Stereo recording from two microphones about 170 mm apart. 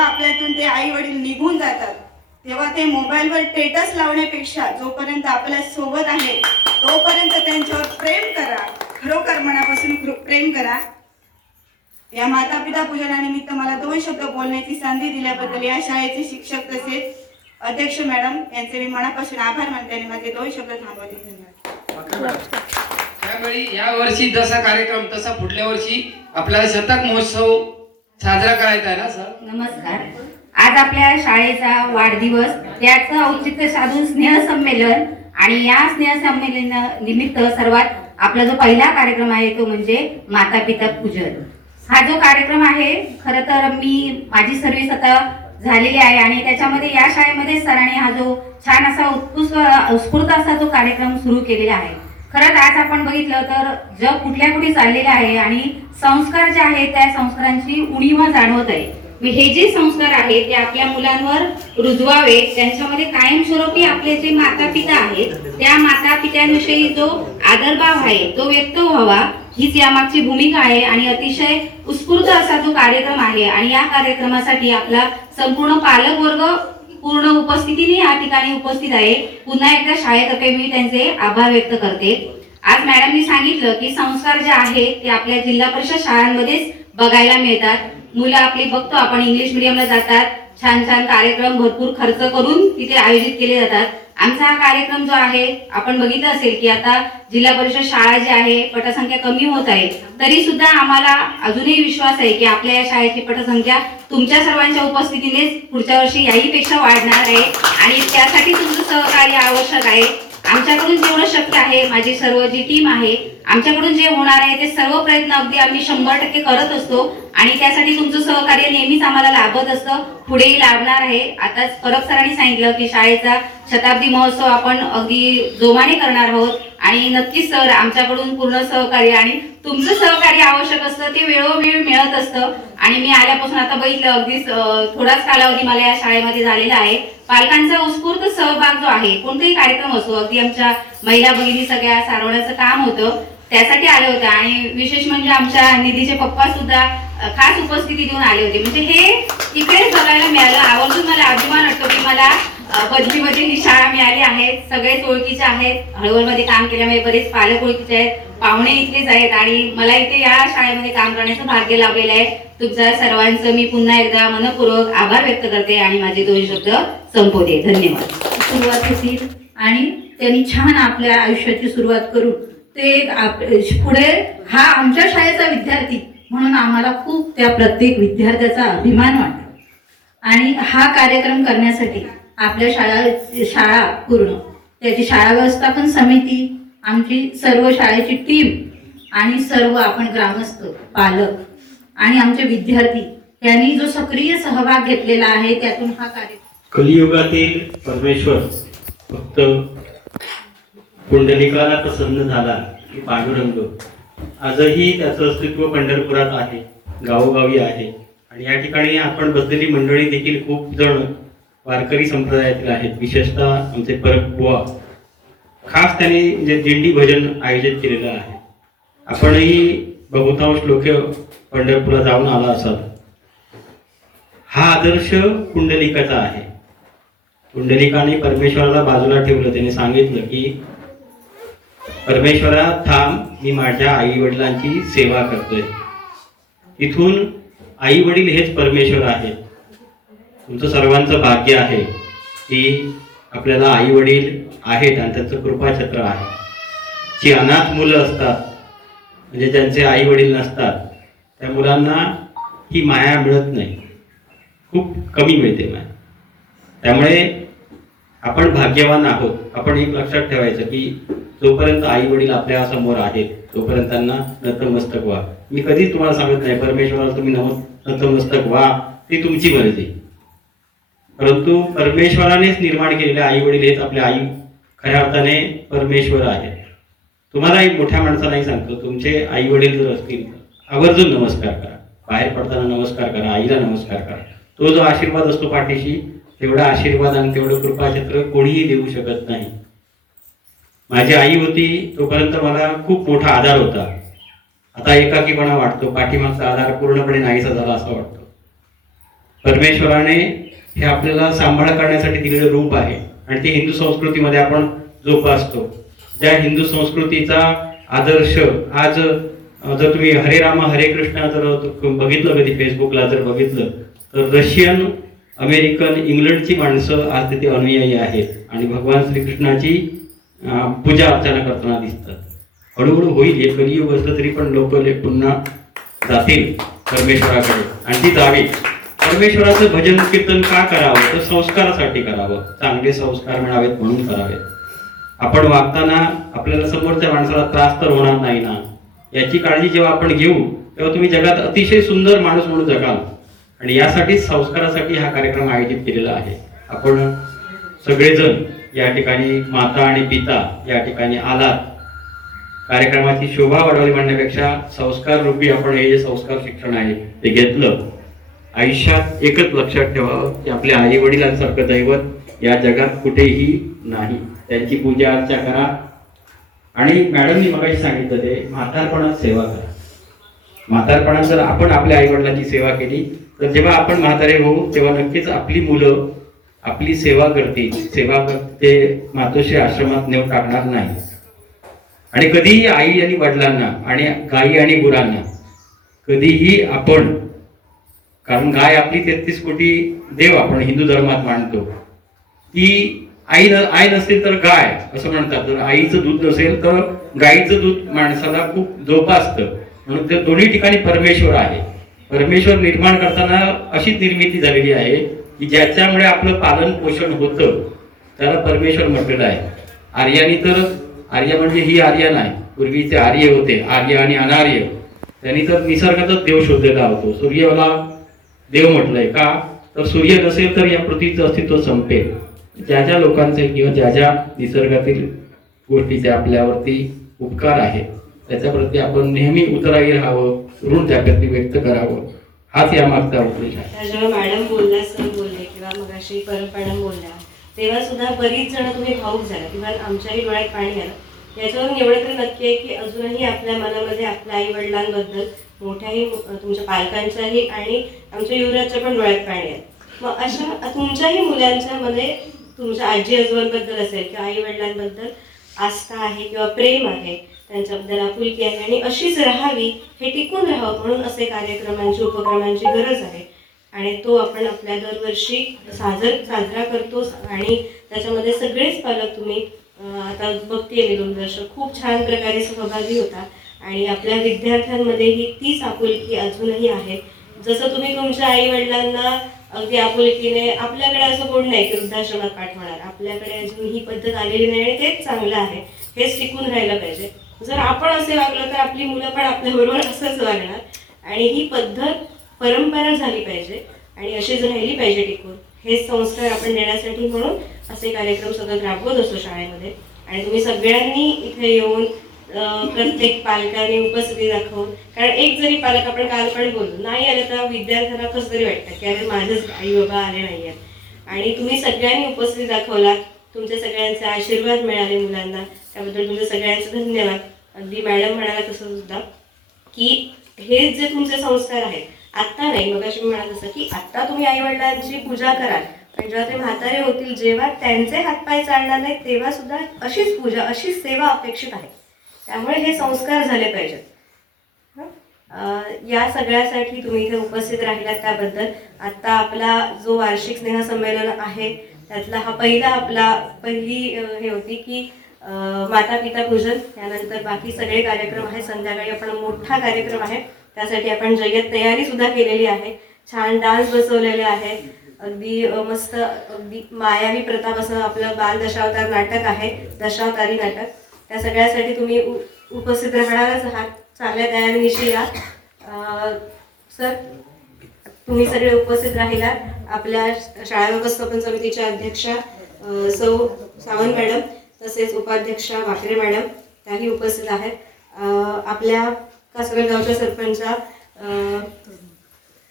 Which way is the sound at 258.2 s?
65° left (ahead or behind).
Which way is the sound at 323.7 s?
65° left (ahead or behind).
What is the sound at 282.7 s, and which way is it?
Speech, 60° left (ahead or behind).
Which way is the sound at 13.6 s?
30° right (ahead or behind).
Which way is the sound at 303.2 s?
60° left (ahead or behind).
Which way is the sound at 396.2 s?
75° left (ahead or behind).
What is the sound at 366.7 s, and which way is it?
Speech, 25° right (ahead or behind).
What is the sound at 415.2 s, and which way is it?
A man's voice, 60° left (ahead or behind).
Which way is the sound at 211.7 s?
65° left (ahead or behind).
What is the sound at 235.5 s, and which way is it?
Speech, 60° left (ahead or behind).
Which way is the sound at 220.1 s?
60° left (ahead or behind).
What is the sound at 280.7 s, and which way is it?
Speech, 60° left (ahead or behind).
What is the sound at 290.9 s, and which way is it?
Speech, 60° left (ahead or behind).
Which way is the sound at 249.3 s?
60° left (ahead or behind).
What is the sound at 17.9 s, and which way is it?
A woman's voice, 25° right (ahead or behind).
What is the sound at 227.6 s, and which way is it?
A man's voice, 60° left (ahead or behind).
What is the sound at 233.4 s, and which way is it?
Speech, 60° left (ahead or behind).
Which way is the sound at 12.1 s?
30° right (ahead or behind).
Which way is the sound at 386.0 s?
70° left (ahead or behind).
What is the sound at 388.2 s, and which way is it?
A man's voice, 70° left (ahead or behind).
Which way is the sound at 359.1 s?
10° left (ahead or behind).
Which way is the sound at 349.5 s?
60° left (ahead or behind).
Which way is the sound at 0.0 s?
25° right (ahead or behind).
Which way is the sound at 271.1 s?
60° left (ahead or behind).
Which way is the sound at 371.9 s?
85° left.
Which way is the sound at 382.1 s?
70° left (ahead or behind).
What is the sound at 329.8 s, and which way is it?
A man's voice, 60° left (ahead or behind).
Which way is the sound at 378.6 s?
70° left (ahead or behind).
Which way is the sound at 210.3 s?
65° left (ahead or behind).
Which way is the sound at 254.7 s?
60° left (ahead or behind).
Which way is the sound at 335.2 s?
60° left (ahead or behind).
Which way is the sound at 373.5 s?
75° left (ahead or behind).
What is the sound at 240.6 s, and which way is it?
Speech, 60° left (ahead or behind).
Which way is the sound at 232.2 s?
60° left (ahead or behind).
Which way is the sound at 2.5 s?
25° right (ahead or behind).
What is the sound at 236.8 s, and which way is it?
Speech, 60° left (ahead or behind).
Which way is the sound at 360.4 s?
40° right (ahead or behind).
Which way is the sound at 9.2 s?
25° left (ahead or behind).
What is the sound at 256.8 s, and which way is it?
A man's voice, 65° left (ahead or behind).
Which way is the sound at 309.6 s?
60° left (ahead or behind).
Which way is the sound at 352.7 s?
55° left (ahead or behind).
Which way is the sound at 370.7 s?
45° left (ahead or behind).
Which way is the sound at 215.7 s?
60° left (ahead or behind).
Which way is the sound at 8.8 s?
35° left (ahead or behind).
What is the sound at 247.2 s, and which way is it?
Speech, 60° left (ahead or behind).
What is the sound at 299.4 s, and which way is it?
Speech, 60° left (ahead or behind).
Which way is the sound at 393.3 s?
70° left (ahead or behind).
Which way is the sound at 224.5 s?
60° left (ahead or behind).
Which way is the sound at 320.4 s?
65° left (ahead or behind).